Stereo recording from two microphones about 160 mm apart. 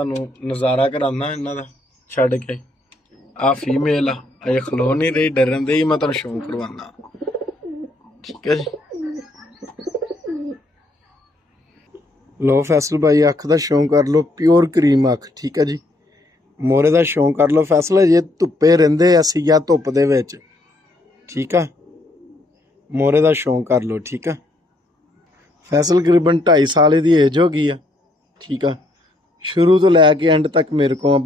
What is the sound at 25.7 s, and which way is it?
A man's voice, 25° right (ahead or behind).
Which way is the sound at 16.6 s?
15° right (ahead or behind).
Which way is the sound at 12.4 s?
15° right (ahead or behind).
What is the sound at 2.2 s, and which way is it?
A man's voice, 10° left (ahead or behind).